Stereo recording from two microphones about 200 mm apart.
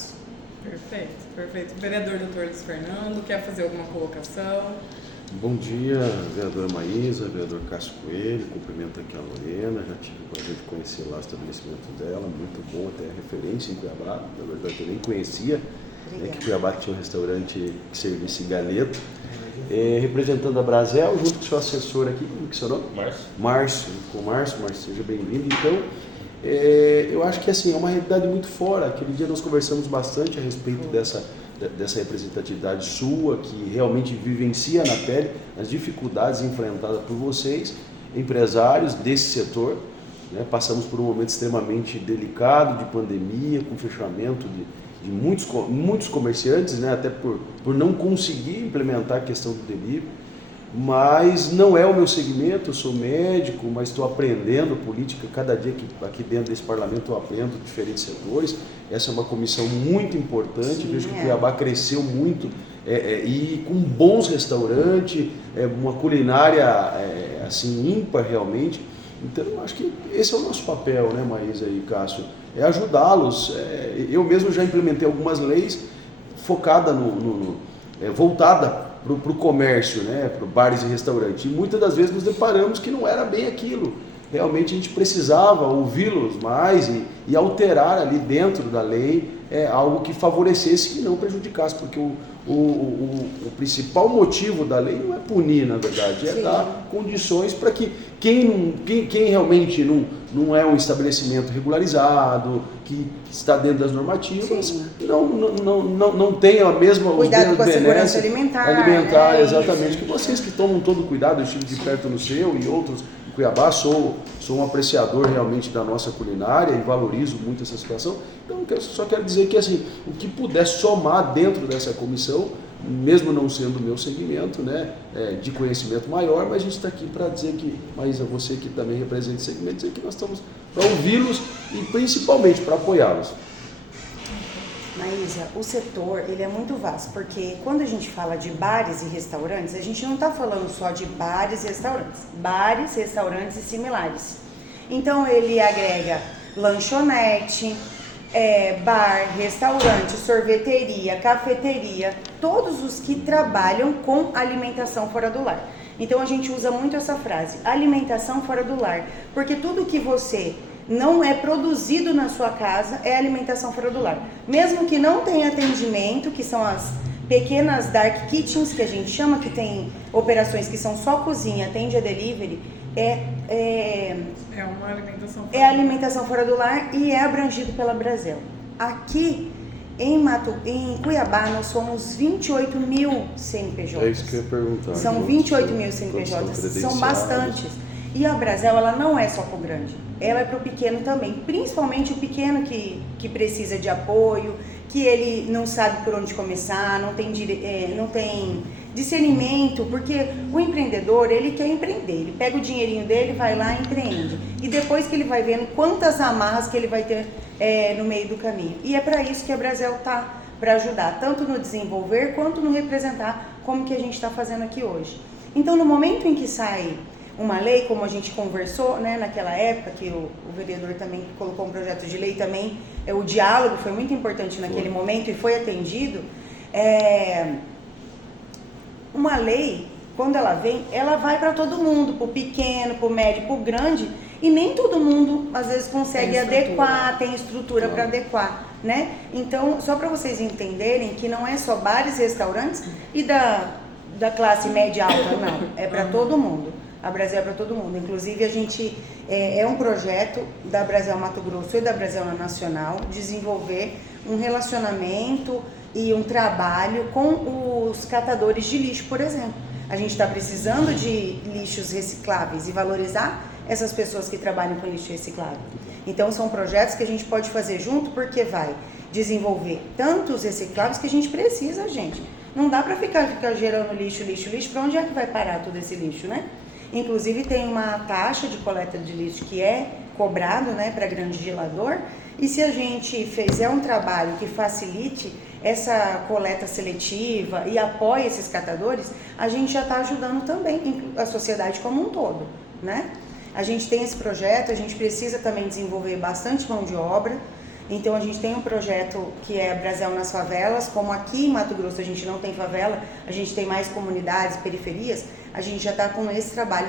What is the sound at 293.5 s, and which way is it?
A woman's voice, 10° right (ahead or behind).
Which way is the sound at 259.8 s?
15° right (ahead or behind).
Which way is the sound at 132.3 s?
20° left (ahead or behind).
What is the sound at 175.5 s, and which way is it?
A woman's voice, 10° right (ahead or behind).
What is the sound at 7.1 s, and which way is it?
Speech, 15° left (ahead or behind).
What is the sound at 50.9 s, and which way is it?
A man's voice, 15° left (ahead or behind).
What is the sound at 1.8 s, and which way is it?
Speech, 55° left (ahead or behind).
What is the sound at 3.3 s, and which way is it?
Speech, 55° left (ahead or behind).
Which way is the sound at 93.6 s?
15° left (ahead or behind).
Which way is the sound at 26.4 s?
20° left (ahead or behind).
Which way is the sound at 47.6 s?
20° left (ahead or behind).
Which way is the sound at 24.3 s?
20° left (ahead or behind).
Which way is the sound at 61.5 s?
15° left (ahead or behind).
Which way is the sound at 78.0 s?
20° left (ahead or behind).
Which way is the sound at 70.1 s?
20° left (ahead or behind).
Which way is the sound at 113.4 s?
15° left (ahead or behind).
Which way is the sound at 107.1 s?
15° right (ahead or behind).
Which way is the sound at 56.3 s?
15° left (ahead or behind).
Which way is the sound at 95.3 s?
15° left (ahead or behind).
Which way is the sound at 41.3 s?
15° left (ahead or behind).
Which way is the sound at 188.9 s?
10° right (ahead or behind).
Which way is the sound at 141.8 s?
10° right (ahead or behind).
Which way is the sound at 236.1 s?
10° right (ahead or behind).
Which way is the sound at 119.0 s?
20° left (ahead or behind).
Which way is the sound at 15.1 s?
10° left (ahead or behind).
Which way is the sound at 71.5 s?
20° left (ahead or behind).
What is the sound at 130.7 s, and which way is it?
A man's voice, 25° left (ahead or behind).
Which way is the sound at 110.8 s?
20° left (ahead or behind).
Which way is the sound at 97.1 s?
10° left (ahead or behind).